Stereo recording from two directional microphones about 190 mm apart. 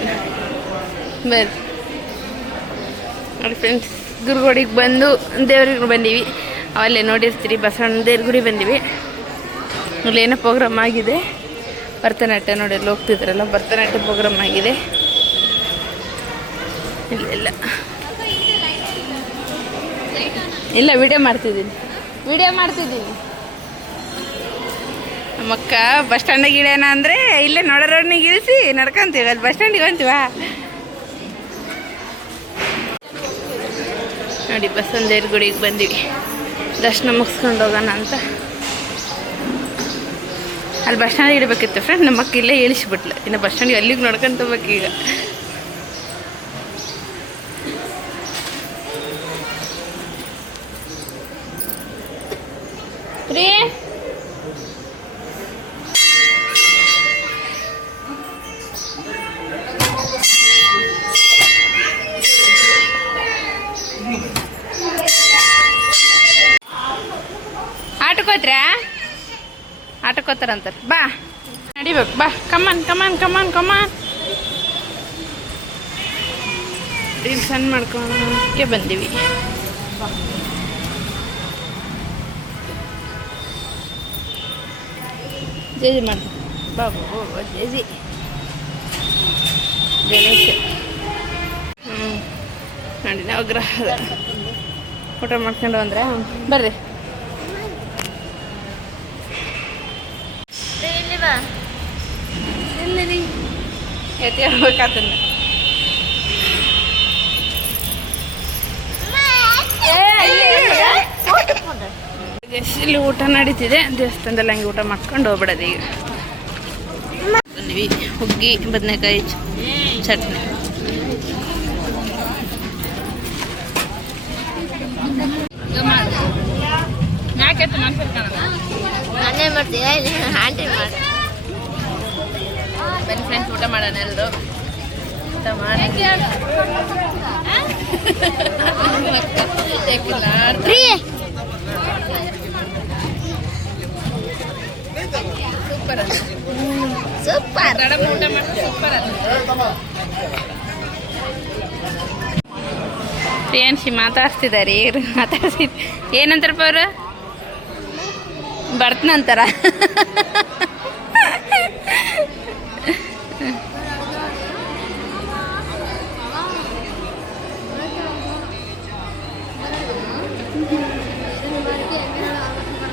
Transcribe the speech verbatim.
ಬರ್ರಿ ನೋಡಿ ಫ್ರೆಂಡ್ಸ್, ಗುರುಗುಡಿಗೆ ಬಂದು ದೇವ್ರಿಗೆ ಬಂದೀವಿ. ಅವಲ್ಲೇ ನೋಡಿರ್ತೀರಿ ಬಸವಣ್ಣ ದೇವ್ರ ಗುಡಿ ಬಂದೀವಿ. ಅಲ್ಲಿ ಏನೋ ಪ್ರೋಗ್ರಾಮ್ ಆಗಿದೆ, ಭರತನಾಟ್ಯ ನೋಡಿ ಅಲ್ಲಿ ಹೋಗ್ತಿದ್ರಲ್ಲ, ಭರತನಾಟ್ಯ ಪ್ರೋಗ್ರಾಮ್ ಆಗಿದೆ ಇಲ್ಲೆಲ್ಲ. ಇಲ್ಲ ವಿಡಿಯೋ ಮಾಡ್ತಿದ್ದೀನಿ ವಿಡಿಯೋ ಮಾಡ್ತಿದ್ದೀನಿ ನಮ್ಮಕ್ಕ ಬಸ್ ಸ್ಟ್ಯಾಂಡಿಗೆ ಇಳ್ಯಾನ ಅಂದರೆ ಇಲ್ಲೇ ನೋಡೋ ರೋಡ್ನಿಗೆ ಇಳಿಸಿ ನಡ್ಕೊಂತೀವಿ, ಅಲ್ಲಿ ಬಸ್ ಸ್ಟ್ಯಾಂಡಿಗೆ ಬಂತೀವ ನೋಡಿ. ಬಸವಣ್ಣ ದೇವ್ರ ಗುಡಿಗೆ ಬಂದೀವಿ, ದರ್ಶನ ಮುಗಿಸ್ಕೊಂಡು ಹೋಗೋಣ ಅಂತ. ಅಲ್ಲಿ ಬಸ್ ಸ್ಟ್ಯಾಂಡಿಗೆ ಇಡಬೇಕಿತ್ತು ಫ್ರೆಂಡ್, ನಮ್ಮ ಅಕ್ಕ ಇಲ್ಲೇ ಇಳಿಸ್ಬಿಟ್ಲು. ಇನ್ನು ಬಸ್ ಸ್ಟ್ಯಾಂಡಿಗೆ ಅಲ್ಲಿಗೆ ನೋಡ್ಕೊಂತ ಹೋಗ್ಬೇಕು ಈಗ. ರೀ ಆಟಕ್ಕೋತ್ರ ಆಟಕ್ಕೋತಾರಂತ ಬಾ ನಡಿಬೇಕು ಬಾ. ಕಮಾನ್ ಕಮಾನ್ ಕಮಾನ್ ಕಮಾನ್ ರೀಲ್ಸ್ ಸಣ್ಣ ಮಾಡ್ಕೊಳಕ್ಕೆ ಬಂದೀವಿ. ಜೇಜಿ ಮಾಡಿ ಬಾಬು ಜೇಜಿ ಗಣೇಶ. ಹ್ಞೂ ನೋಡಿ ನಾವು ಗ್ರಹ ಊಟ ಮಾಡ್ಕೊಂಡು ಅಂದ್ರೆ ಬರ್ರಿ. ಇಲ್ಲಿ ರೀ ಎತ್ತಿ ಹೋಗ್ಬೇಕಾತನ್ನ ಇಲ್ಲಿ ಊಟ ನಡೀತಿದೆ ದೇವಸ್ಥಾನದಲ್ಲಿ, ಹಂಗೆ ಊಟ ಮಾಡ್ಕೊಂಡು ಹೋಗ್ಬಿಡೋದು. ಈಗ ಬಂದ್ವಿ ಹುಗ್ಗಿ ಬದನೆಕಾಯಿ ಚಟ್ನಿ. ಬನ್ನಿ ಫ್ರೆಂಡ್ಸ್ ಊಟ ಮಾಡೋಣ ಎಲ್ಲರೂ. ಊಟ ಮಾಡಿ ಸೂಪರ್ ಅಂತ ಸೂಪರ್ ಊಟ ಮಾಡಿ ಸೂಪರ್ ಅಂತ. ಪ್ರಿಯಾಂಶಿ ಮಾತಾಡ್ತಿದ್ದಾರೆ, ಮಾತಾಡ್ತಿ ಏನಂತಾರಪ್ಪ ಅವರು? ಬರ್ತನಂತಾರ.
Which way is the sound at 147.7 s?
65° left (ahead or behind).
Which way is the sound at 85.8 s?
40° right (ahead or behind).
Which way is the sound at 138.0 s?
30° left (ahead or behind).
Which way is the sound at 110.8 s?
10° left (ahead or behind).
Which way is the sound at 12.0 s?
5° right (ahead or behind).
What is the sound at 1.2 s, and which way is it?
A man's voice, 15° left (ahead or behind).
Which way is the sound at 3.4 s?
15° left (ahead or behind).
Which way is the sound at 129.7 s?
5° left (ahead or behind).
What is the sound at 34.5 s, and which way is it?
A woman's voice, 5° left (ahead or behind).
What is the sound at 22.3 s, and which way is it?
A woman's voice, 20° left (ahead or behind).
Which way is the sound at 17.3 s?
10° left (ahead or behind).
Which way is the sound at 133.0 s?
Centre (ahead or behind).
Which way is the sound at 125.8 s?
50° left (ahead or behind).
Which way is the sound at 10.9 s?
15° left (ahead or behind).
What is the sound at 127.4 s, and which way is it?
Speech, 60° left (ahead or behind).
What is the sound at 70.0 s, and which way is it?
Speech, 10° left (ahead or behind).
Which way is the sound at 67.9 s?
5° left (ahead or behind).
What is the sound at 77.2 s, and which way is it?
Speech, centre (ahead or behind).